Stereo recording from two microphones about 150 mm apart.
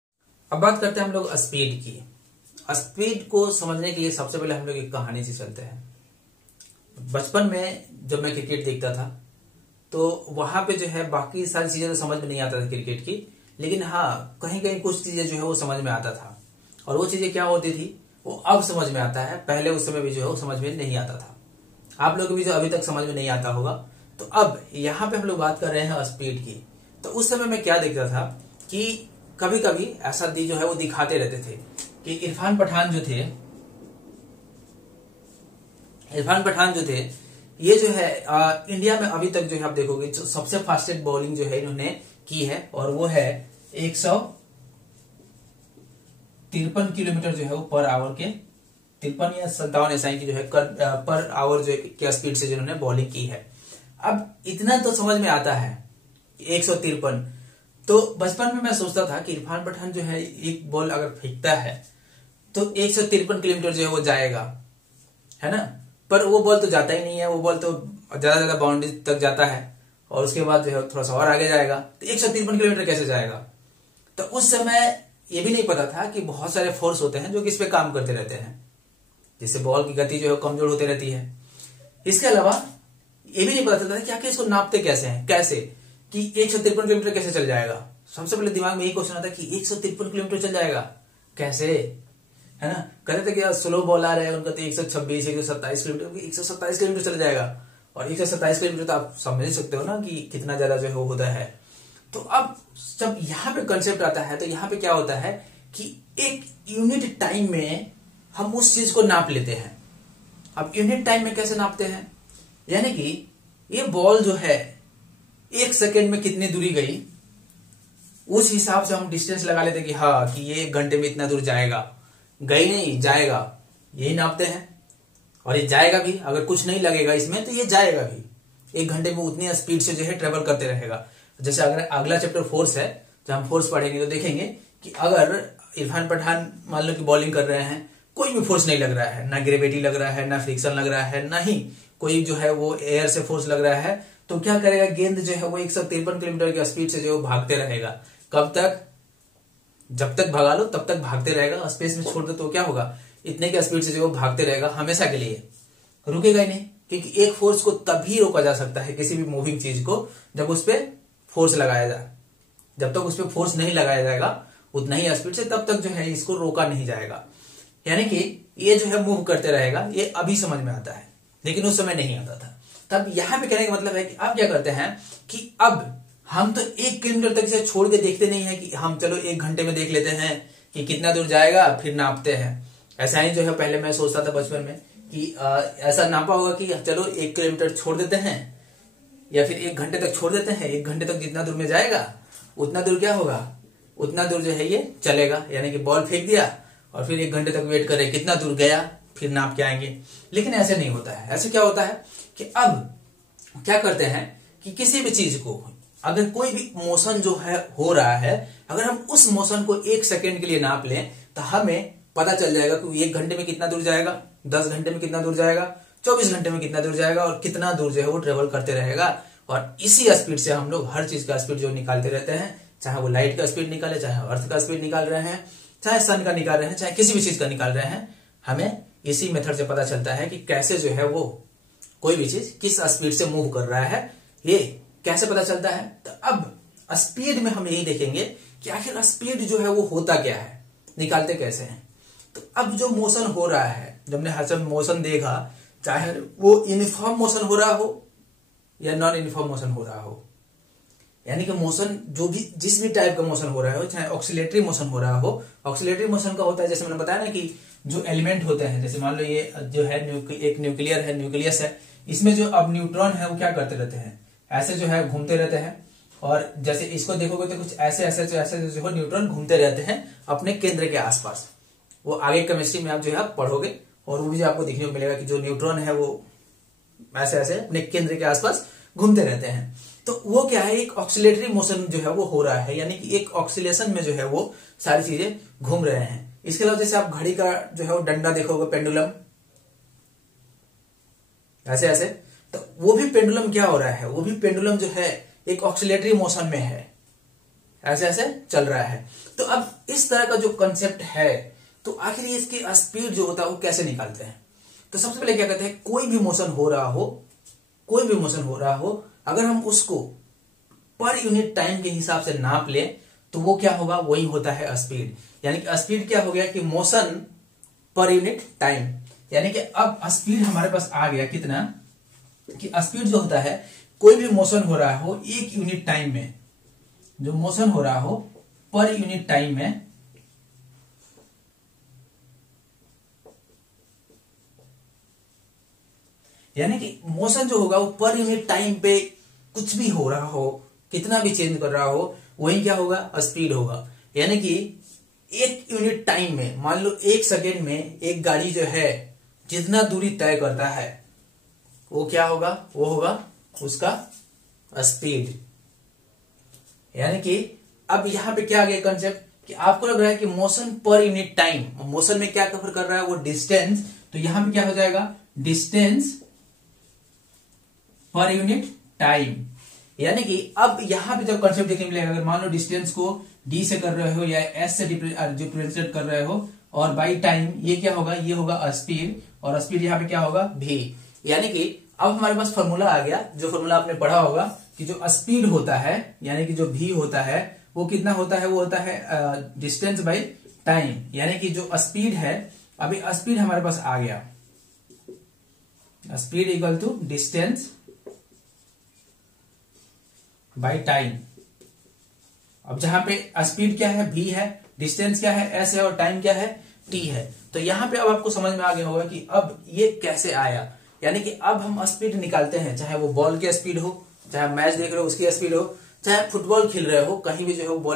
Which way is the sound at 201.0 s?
20° right (ahead or behind).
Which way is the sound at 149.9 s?
Centre (ahead or behind).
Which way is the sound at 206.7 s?
15° right (ahead or behind).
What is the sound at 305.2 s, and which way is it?
Speech, 15° right (ahead or behind).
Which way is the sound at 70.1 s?
15° right (ahead or behind).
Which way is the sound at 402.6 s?
10° right (ahead or behind).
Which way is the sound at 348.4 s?
15° right (ahead or behind).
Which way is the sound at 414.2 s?
10° right (ahead or behind).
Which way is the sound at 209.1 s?
10° right (ahead or behind).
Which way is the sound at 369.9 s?
5° right (ahead or behind).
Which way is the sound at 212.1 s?
20° right (ahead or behind).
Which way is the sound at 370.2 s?
15° right (ahead or behind).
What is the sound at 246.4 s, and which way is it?
Speech, 15° right (ahead or behind).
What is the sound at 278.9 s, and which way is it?
Speech, 10° right (ahead or behind).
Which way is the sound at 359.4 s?
Centre (ahead or behind).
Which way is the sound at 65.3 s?
5° right (ahead or behind).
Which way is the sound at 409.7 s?
15° left (ahead or behind).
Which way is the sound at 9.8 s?
15° right (ahead or behind).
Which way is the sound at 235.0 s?
20° right (ahead or behind).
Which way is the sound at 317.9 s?
15° right (ahead or behind).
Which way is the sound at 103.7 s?
20° right (ahead or behind).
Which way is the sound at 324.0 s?
Centre (ahead or behind).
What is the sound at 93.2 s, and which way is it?
Speech, 15° right (ahead or behind).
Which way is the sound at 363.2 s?
Centre (ahead or behind).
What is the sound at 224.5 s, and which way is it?
A man's voice, 15° right (ahead or behind).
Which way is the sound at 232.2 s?
20° right (ahead or behind).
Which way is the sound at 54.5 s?
15° right (ahead or behind).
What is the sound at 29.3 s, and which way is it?
Speech, 15° right (ahead or behind).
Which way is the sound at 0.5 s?
10° right (ahead or behind).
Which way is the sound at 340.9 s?
15° right (ahead or behind).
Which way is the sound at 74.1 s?
5° right (ahead or behind).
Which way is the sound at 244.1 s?
Centre (ahead or behind).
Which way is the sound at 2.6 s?
15° right (ahead or behind).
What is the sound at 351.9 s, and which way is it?
Speech, 20° left (ahead or behind).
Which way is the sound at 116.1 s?
10° right (ahead or behind).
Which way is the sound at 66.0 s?
15° right (ahead or behind).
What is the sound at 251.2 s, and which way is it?
Speech, 20° right (ahead or behind).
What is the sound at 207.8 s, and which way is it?
Speech, centre (ahead or behind).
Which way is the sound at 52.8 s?
5° right (ahead or behind).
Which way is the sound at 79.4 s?
15° right (ahead or behind).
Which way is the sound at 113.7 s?
5° right (ahead or behind).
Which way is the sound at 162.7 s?
10° right (ahead or behind).